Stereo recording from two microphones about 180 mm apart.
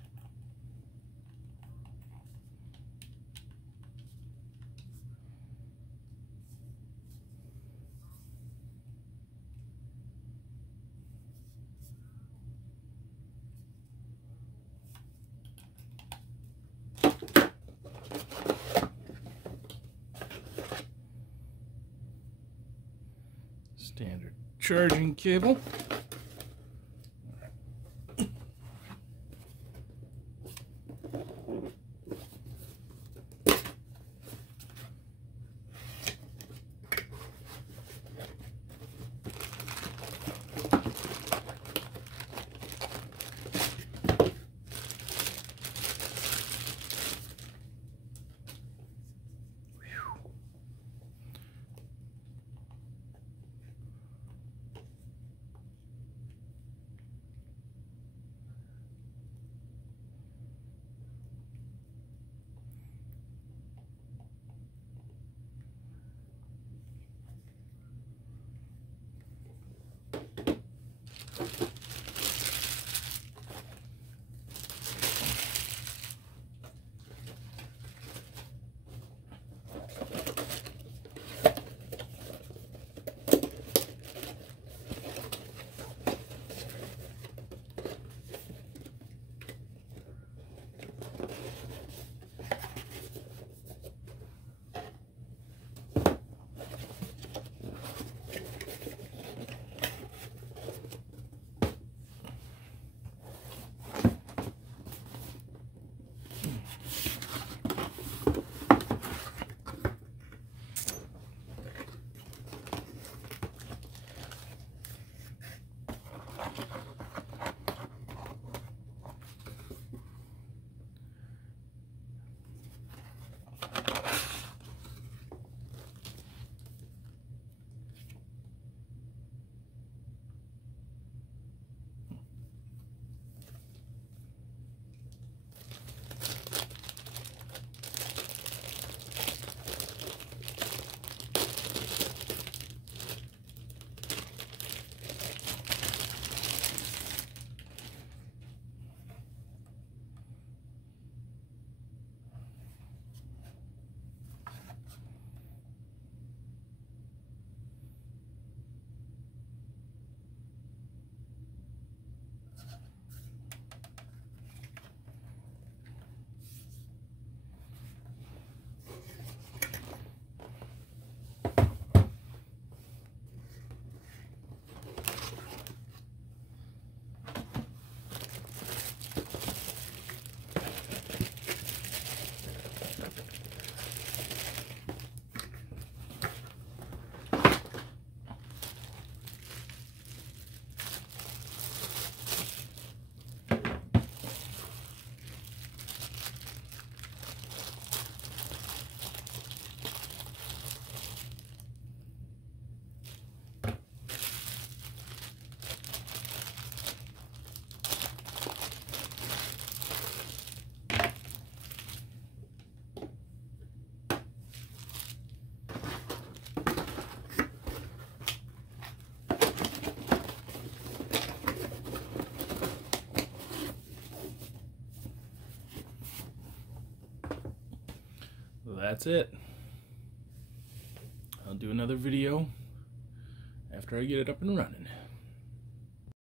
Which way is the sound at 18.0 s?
20° right (ahead or behind).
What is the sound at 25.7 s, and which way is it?
Dishes, 20° right (ahead or behind).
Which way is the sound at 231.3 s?
40° right (ahead or behind).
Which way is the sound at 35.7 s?
30° right (ahead or behind).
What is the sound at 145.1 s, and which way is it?
Crumpling, 50° right (ahead or behind).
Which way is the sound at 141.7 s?
30° right (ahead or behind).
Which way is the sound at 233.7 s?
35° right (ahead or behind).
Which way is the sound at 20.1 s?
15° right (ahead or behind).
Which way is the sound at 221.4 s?
25° right (ahead or behind).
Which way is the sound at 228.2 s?
35° right (ahead or behind).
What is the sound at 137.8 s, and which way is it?
Crumpling, 30° right (ahead or behind).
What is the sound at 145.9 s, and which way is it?
Crumpling, 30° right (ahead or behind).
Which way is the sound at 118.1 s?
5° right (ahead or behind).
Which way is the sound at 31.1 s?
40° right (ahead or behind).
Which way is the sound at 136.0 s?
25° right (ahead or behind).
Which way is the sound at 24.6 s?
55° right (ahead or behind).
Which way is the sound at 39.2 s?
15° right (ahead or behind).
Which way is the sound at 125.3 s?
10° right (ahead or behind).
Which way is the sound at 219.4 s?
35° right (ahead or behind).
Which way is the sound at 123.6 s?
10° right (ahead or behind).